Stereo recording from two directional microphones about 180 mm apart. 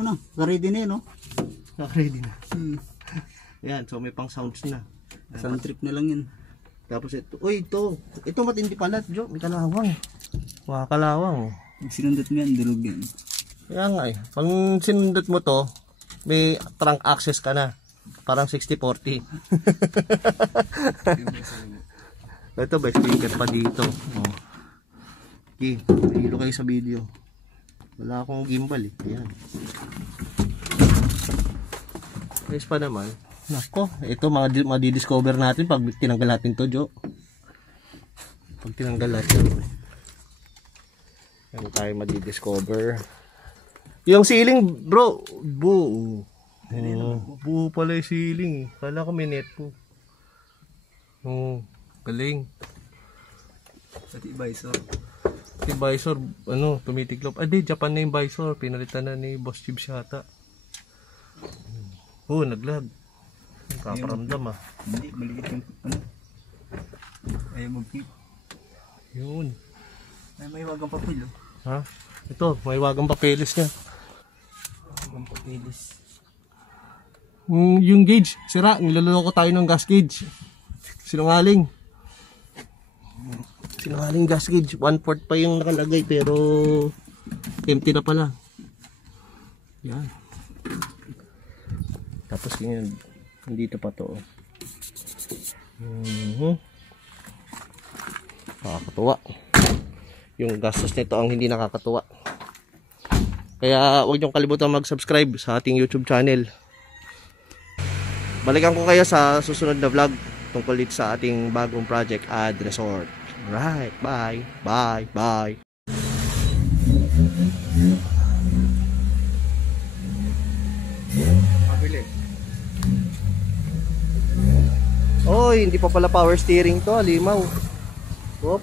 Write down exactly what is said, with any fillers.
Ano, ready na yun, no? Ready na. Hmm. Yan, so may pang sounds na. Sound trip na lang yun. Tapos ito, uy, ito. Ito matindi pala, Jo. May kalawang. Wow, kalawang. Sinundot nga, durog yan. Kaya nga eh. Pag sinundot mo to, may trunk access ka na. Parang sixty forty. Ito ba, speaker pa dito. Oh. Okay, mahilo kayo sa video. Wala akong gimbal eh. Ayan. Guys pa naman. Nako, ito mga madi-discover natin pag tinanggal natin to, Jo. Pag tinanggal natin. Yan tayo madi-discover. Yung ceiling, bro, buo. Oh, buo pala yung ceiling. Kala ko may net po. Oh, galing. Pati visor. Pati visor, ano, tumitiklop. Ah, di, Japan na yung visor. Pinalitan na ni Boss Chips yata. Oh, naglag. Kaparamdam ah. Hindi, maliit yung ano. Ayaw mag-keep. Yun. Ay, may wagang papel oh. Ha? Ito, may wagang papeles niya. Wagang papeles. Mm, yung gauge, sira. Niloloko tayo ng gas gauge. Sinungaling. Sinungaling gas gauge. one fourth pa yung nakalagay pero empty na pala. Yan. Tapos yun, dito pa to. Mm-hmm. Nakakatuwa. Yung gastos nito ang hindi nakakatuwa. Kaya huwag niyong kalimutan mag-subscribe sa ating YouTube channel. Balikan ko kayo sa susunod na vlog tungkol dito sa ating bagong project at resort. Alright, bye, bye, bye. Oy, hindi pa pala power steering to, alimaw.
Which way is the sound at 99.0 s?
20° left (ahead or behind).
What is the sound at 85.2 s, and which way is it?
A man's voice, 30° left (ahead or behind).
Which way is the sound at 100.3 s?
Centre (ahead or behind).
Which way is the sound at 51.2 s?
15° left (ahead or behind).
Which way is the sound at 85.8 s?
40° left (ahead or behind).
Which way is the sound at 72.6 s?
25° left (ahead or behind).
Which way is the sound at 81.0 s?
20° left (ahead or behind).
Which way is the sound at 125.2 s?
Centre (ahead or behind).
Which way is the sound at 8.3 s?
40° right (ahead or behind).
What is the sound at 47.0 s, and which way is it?
Speech, 15° left (ahead or behind).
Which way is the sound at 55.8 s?
15° left (ahead or behind).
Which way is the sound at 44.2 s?
10° left (ahead or behind).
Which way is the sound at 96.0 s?
10° left (ahead or behind).